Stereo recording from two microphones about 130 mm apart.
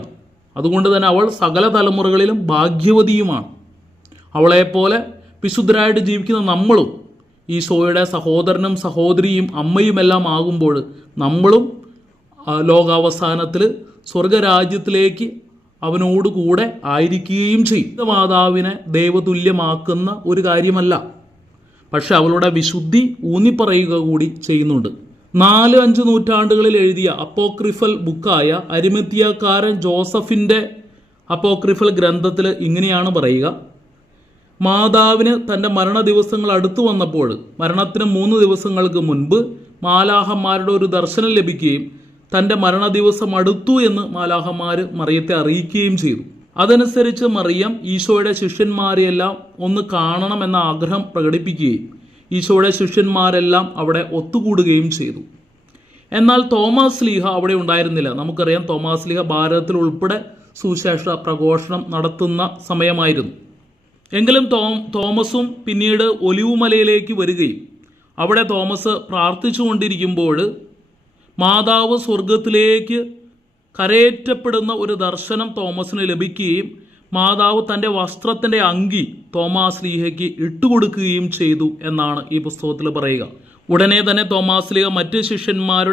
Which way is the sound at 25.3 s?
20° right (ahead or behind).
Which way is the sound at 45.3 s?
20° right (ahead or behind).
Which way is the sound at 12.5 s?
15° right (ahead or behind).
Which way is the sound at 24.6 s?
30° right (ahead or behind).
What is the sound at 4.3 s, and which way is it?
Speech, 5° right (ahead or behind).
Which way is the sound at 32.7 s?
20° right (ahead or behind).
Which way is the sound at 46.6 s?
10° right (ahead or behind).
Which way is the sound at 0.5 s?
5° right (ahead or behind).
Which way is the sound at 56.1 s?
5° right (ahead or behind).